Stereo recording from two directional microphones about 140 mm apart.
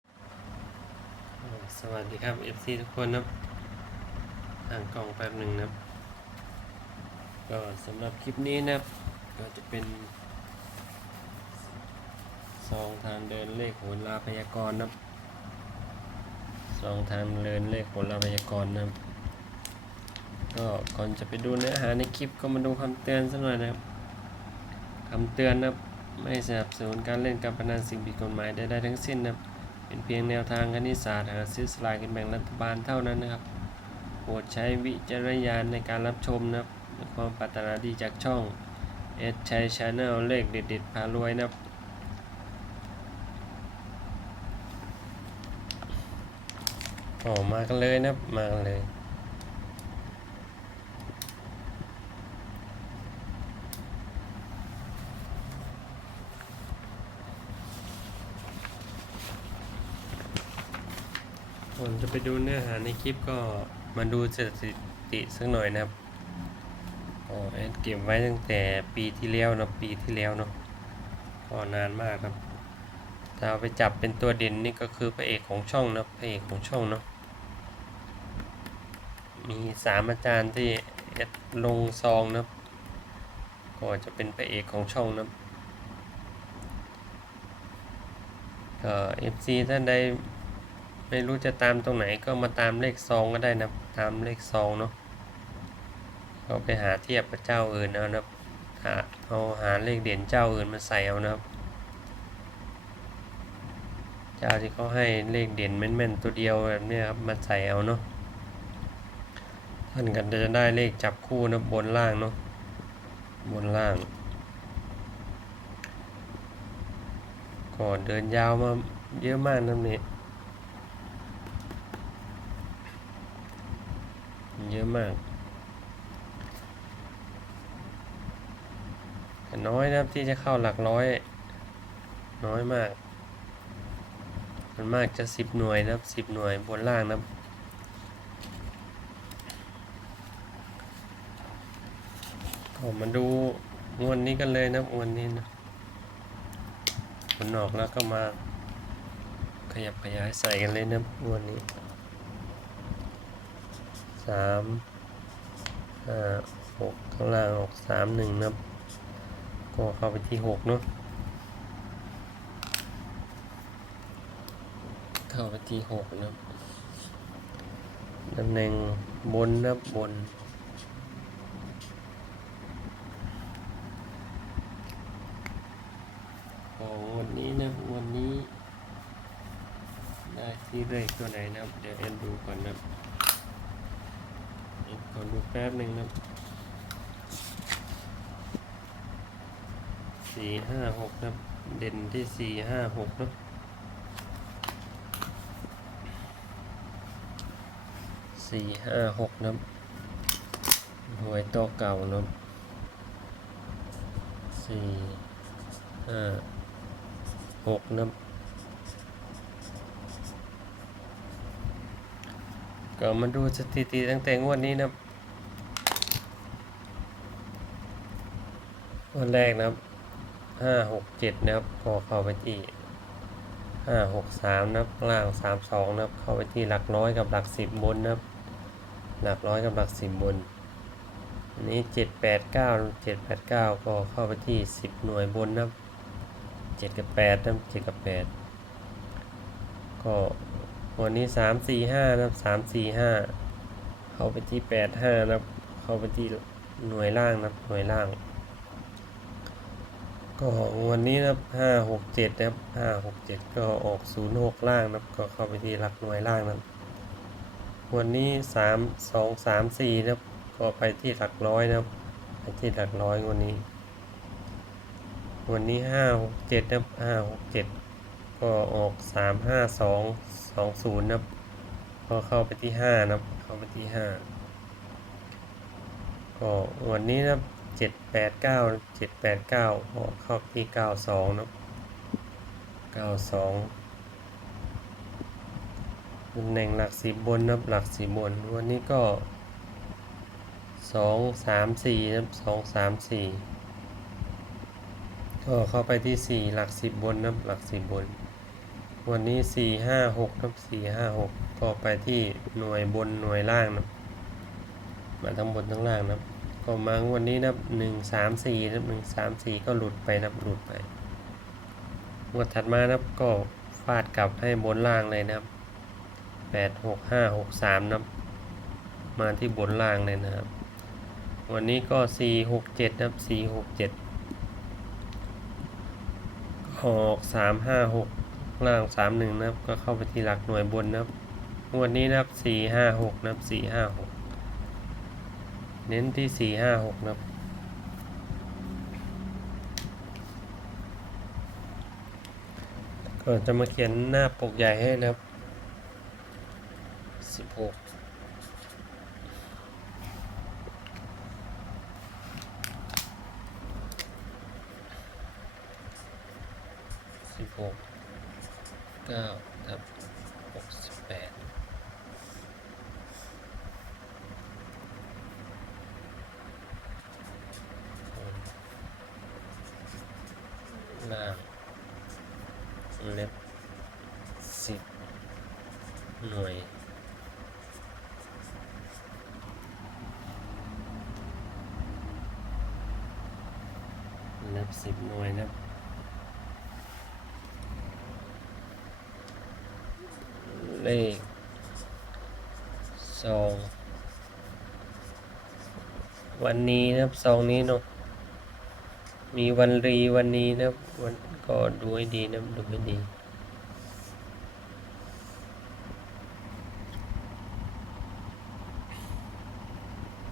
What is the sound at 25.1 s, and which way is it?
Speech, 5° right (ahead or behind).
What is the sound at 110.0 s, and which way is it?
Speech, centre (ahead or behind).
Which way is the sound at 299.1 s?
25° right (ahead or behind).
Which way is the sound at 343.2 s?
15° right (ahead or behind).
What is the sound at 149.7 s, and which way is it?
Speech, 5° right (ahead or behind).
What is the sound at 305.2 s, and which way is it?
Speech, 30° right (ahead or behind).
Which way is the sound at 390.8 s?
10° right (ahead or behind).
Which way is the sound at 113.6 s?
5° right (ahead or behind).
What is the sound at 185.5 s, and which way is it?
Speech, 5° left (ahead or behind).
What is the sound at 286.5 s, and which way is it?
Speech, 20° right (ahead or behind).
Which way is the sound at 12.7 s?
30° right (ahead or behind).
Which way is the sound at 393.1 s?
10° right (ahead or behind).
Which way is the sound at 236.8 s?
15° right (ahead or behind).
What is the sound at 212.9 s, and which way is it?
Speech, 5° right (ahead or behind).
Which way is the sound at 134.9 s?
5° right (ahead or behind).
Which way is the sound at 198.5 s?
25° right (ahead or behind).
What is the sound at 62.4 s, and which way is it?
Speech, 10° left (ahead or behind).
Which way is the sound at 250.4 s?
20° right (ahead or behind).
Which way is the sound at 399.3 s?
10° right (ahead or behind).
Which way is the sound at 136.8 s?
5° right (ahead or behind).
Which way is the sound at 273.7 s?
20° right (ahead or behind).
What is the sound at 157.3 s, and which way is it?
Speech, 25° right (ahead or behind).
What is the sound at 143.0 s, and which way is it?
Speech, 10° right (ahead or behind).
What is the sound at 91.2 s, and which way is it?
Speech, 5° right (ahead or behind).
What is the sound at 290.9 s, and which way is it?
Speech, 30° right (ahead or behind).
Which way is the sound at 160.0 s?
10° right (ahead or behind).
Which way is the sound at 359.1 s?
10° right (ahead or behind).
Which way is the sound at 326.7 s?
10° right (ahead or behind).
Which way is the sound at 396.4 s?
10° right (ahead or behind).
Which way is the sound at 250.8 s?
20° right (ahead or behind).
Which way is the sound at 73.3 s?
Centre (ahead or behind).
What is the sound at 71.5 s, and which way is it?
Speech, centre (ahead or behind).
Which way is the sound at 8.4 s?
5° right (ahead or behind).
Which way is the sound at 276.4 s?
20° right (ahead or behind).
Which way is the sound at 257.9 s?
20° right (ahead or behind).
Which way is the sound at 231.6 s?
15° right (ahead or behind).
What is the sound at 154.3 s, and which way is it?
Speech, 25° right (ahead or behind).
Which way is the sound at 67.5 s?
Centre (ahead or behind).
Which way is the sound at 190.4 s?
10° left (ahead or behind).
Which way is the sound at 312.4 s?
10° right (ahead or behind).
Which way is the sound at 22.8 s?
10° right (ahead or behind).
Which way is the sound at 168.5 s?
25° right (ahead or behind).